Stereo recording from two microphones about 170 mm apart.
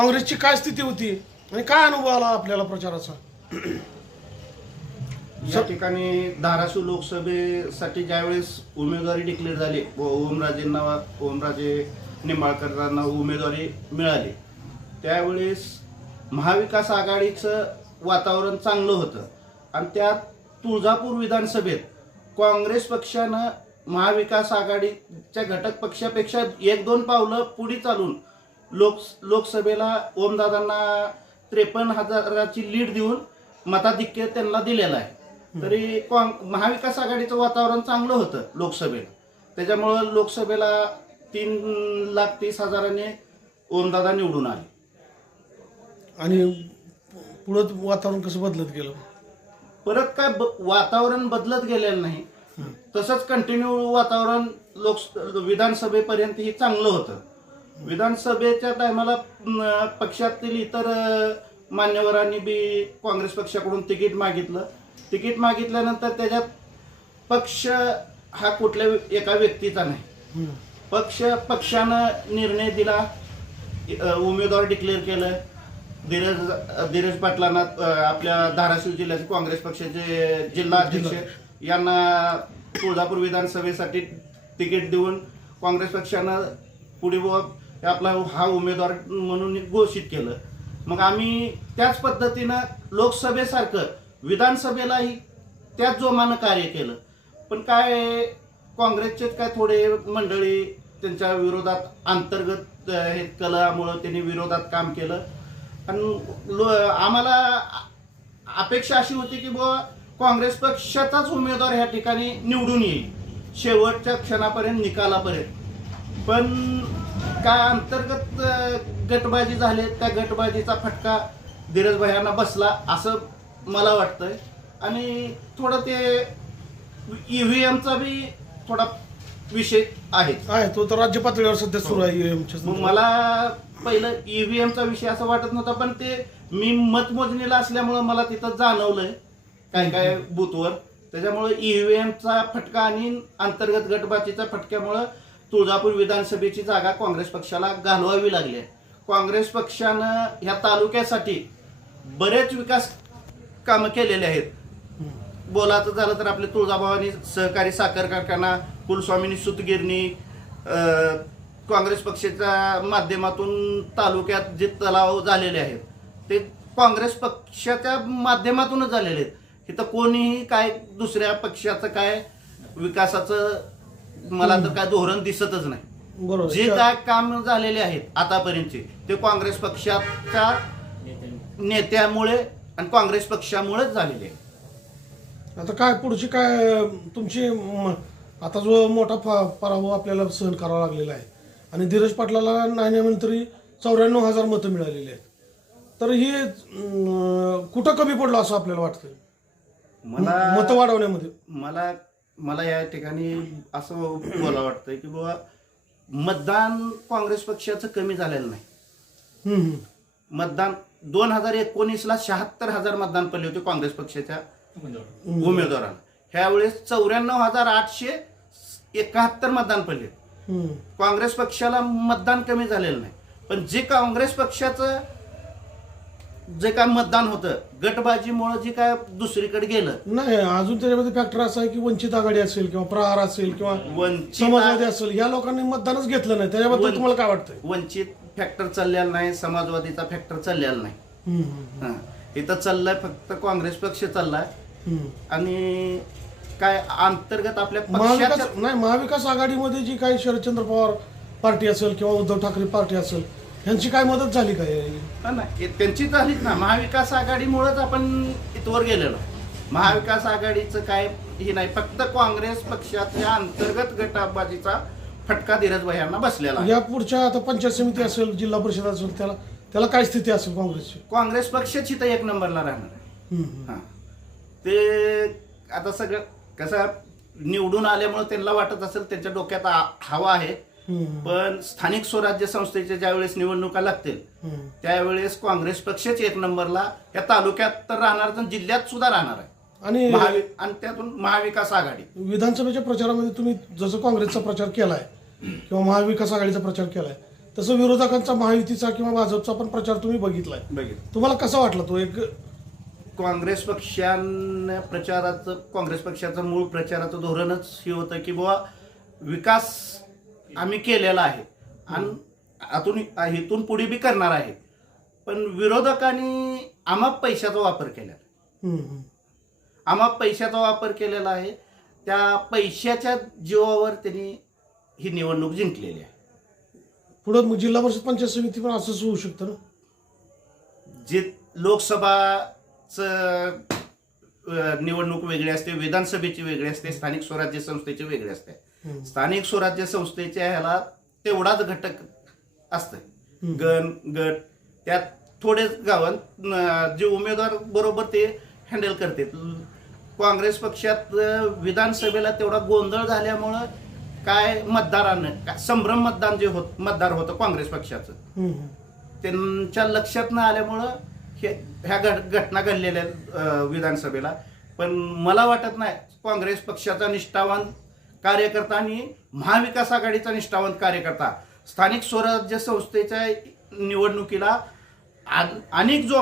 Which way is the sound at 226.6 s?
Centre (ahead or behind).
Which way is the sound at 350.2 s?
Centre (ahead or behind).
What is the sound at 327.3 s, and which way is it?
Speech, centre (ahead or behind).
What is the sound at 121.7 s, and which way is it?
A man's voice, 35° right (ahead or behind).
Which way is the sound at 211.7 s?
Centre (ahead or behind).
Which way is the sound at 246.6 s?
Centre (ahead or behind).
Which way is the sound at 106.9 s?
40° right (ahead or behind).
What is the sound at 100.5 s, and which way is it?
Speech, 40° right (ahead or behind).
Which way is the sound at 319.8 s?
Centre (ahead or behind).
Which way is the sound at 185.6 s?
5° right (ahead or behind).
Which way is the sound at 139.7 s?
40° right (ahead or behind).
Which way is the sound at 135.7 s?
35° right (ahead or behind).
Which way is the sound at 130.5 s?
10° right (ahead or behind).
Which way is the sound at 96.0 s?
40° right (ahead or behind).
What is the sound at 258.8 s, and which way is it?
Speech, centre (ahead or behind).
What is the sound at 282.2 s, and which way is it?
Speech, centre (ahead or behind).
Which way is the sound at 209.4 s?
5° right (ahead or behind).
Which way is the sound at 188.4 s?
Centre (ahead or behind).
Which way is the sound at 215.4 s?
Centre (ahead or behind).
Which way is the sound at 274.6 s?
Centre (ahead or behind).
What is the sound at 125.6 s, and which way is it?
A man's voice, 40° right (ahead or behind).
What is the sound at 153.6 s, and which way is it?
A man's voice, centre (ahead or behind).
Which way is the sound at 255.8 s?
Centre (ahead or behind).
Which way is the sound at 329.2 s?
Centre (ahead or behind).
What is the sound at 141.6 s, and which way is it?
Speech, 35° right (ahead or behind).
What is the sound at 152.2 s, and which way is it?
Speech, 35° right (ahead or behind).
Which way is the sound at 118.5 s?
40° right (ahead or behind).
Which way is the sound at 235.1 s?
5° right (ahead or behind).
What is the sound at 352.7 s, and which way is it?
Speech, centre (ahead or behind).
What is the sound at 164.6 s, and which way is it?
A man's voice, centre (ahead or behind).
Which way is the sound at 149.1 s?
40° right (ahead or behind).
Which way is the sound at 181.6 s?
Centre (ahead or behind).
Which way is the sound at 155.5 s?
Centre (ahead or behind).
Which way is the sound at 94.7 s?
40° right (ahead or behind).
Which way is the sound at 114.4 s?
40° right (ahead or behind).